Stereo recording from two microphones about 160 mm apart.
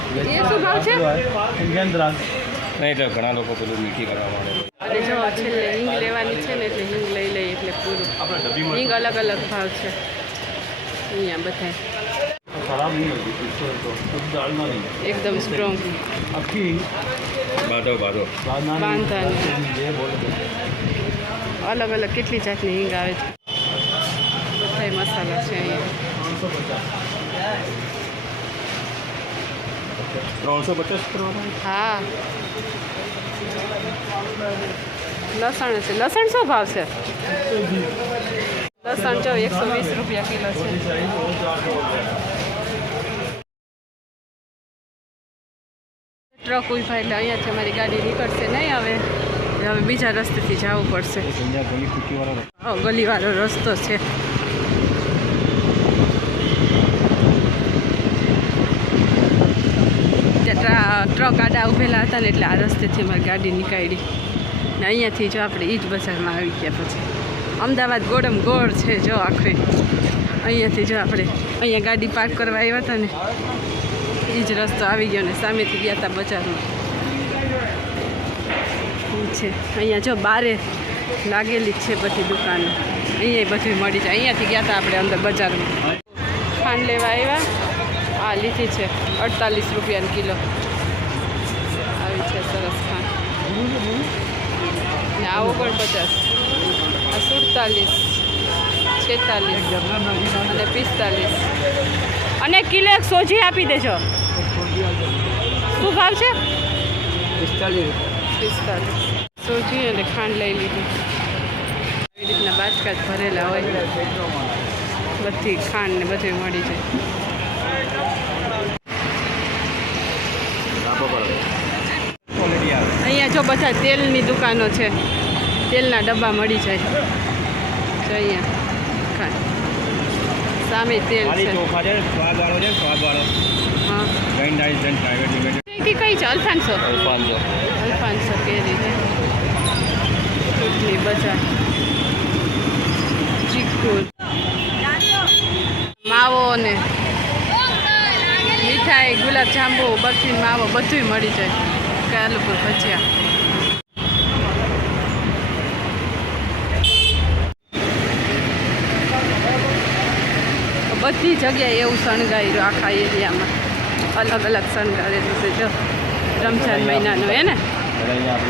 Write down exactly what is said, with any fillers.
એ શું ભાવ છે? નહીં તો ઘણા લોકો પેલું મીઠી કરવા માંડે. અને જો છેલ્લે હિંગ લેવાની છે ને એટલે હિંગ લઈ લઈએ એટલે પૂરું. હિંગ અલગ અલગ ભાવ છે અહીંયા બધા. ખરાબ નહીં એકદમ સ્ટ્રોંગ આખી બાંધો બાંધો બાંધાની અલગ અલગ કેટલી જાતની હિંગ આવે છે. બધા મસાલા છે અહીંયા. ત્રણસો પચાસ હા લસણ છે. લસણ શું ભાવ છે? લસણ જો એકસો વીસ રૂપિયા કિલો છે. ટ્રક ઉભા એટલે અહીંયાથી અમારી ગાડી નીકળશે નહીં. હવે હવે બીજા રસ્તેથી જવું પડશે. ગલીવાળો રસ્તો છે. ટ્રક આડા ઉભેલા હતા ને એટલે આ રસ્તેથી અમારી ગાડી નીકાળી ને અહીંયાથી જો આપણે એ જ બજારમાં આવી ગયા. પછી અમદાવાદ ગોળમ ગોળ છે જો આખી. અહીંયાથી જો આપણે અહીંયા ગાડી પાર્ક કરવા આવ્યા હતા ને એ જ રસ્તો આવી ગયો ને સામેથી ગયા હતા બજારમાં છે. અહીંયા જો બારે લાગેલી જ છે બધી દુકાનો. અહીંયા બધું મળી જાય. અહીંયાથી ગયા હતા આપણે અંદર બજારમાં. ખાંડ લેવા આવ્યા. આ લીધી છે અડતાલીસ રૂપિયાની કિલો આવી છે સરસ ખાંડ. ને આ ઓગણપચાસ, આ સુડતાલીસ, છેતાલીસ અને પિસ્તાલીસ. અને કિલો એક સોજી આપી દેજો. શું ભાવ છે? પિસ્તાલીસ પિસ્તાલીસ સોજી અને ખાંડ લઈ લીધી. એવી રીતના બાચકા જ ભરેલા હોય. બધી ખાંડ ને બધું મળી જાય. અહીંયા જો બધા તેલની દુકાનો છે. તેલના ડબ્બા મળી જાય. જો અહીંયા સામે તેલ છે. હા કઈ છે? અલ્ફાન્સો અલ્ફાન્સો કેરી છે. ચૂંટણી બજાર ચીકુ માવો ને મીઠાઈ ગુલાબ જાંબુ બરફી માવો બધું મળી જાય. કાલુપુર ભજીયા. બધી જગ્યાએ એવું શણગાર્યું આખા એરિયામાં. અલગ અલગ શણગારેલું છે જો રમઝાન મહિનાનું હે ને.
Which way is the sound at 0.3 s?
15° right (ahead or behind).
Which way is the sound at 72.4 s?
15° left (ahead or behind).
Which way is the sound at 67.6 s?
15° left (ahead or behind).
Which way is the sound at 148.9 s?
Centre (ahead or behind).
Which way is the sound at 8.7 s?
Centre (ahead or behind).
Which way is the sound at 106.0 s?
20° left (ahead or behind).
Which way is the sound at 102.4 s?
5° left (ahead or behind).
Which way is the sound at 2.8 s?
90° left.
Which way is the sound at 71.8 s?
30° left (ahead or behind).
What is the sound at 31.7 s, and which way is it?
Speech, 5° right (ahead or behind).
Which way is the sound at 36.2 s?
10° left (ahead or behind).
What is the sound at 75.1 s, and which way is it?
Speech, 5° right (ahead or behind).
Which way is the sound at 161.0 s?
5° right (ahead or behind).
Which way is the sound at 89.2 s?
Centre (ahead or behind).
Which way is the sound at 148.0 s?
90° left.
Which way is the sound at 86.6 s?
10° left (ahead or behind).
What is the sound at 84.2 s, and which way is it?
Speech, centre (ahead or behind).